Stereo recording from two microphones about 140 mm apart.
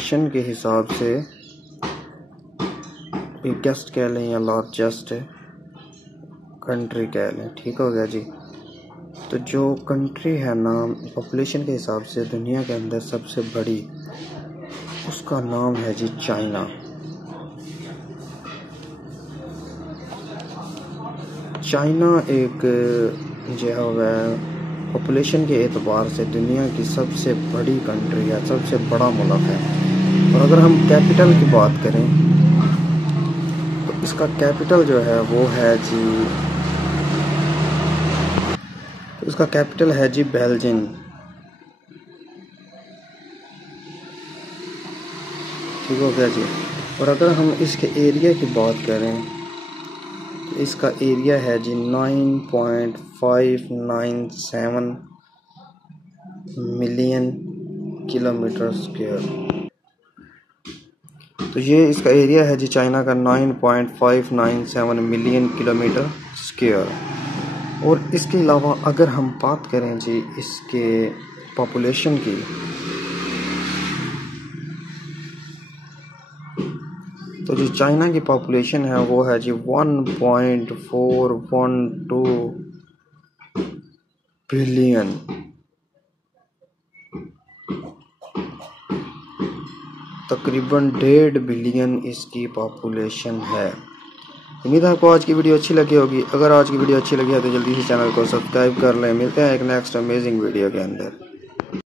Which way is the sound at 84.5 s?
Centre (ahead or behind).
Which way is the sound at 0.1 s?
5° left (ahead or behind).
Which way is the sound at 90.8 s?
5° left (ahead or behind).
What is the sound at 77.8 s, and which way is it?
Speech, 15° left (ahead or behind).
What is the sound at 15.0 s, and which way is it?
Speech, 15° left (ahead or behind).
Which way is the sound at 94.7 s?
5° left (ahead or behind).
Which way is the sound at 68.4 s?
10° left (ahead or behind).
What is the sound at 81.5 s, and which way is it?
Speech, 5° left (ahead or behind).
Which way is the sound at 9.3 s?
10° left (ahead or behind).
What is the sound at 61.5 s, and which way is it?
Speech, 15° left (ahead or behind).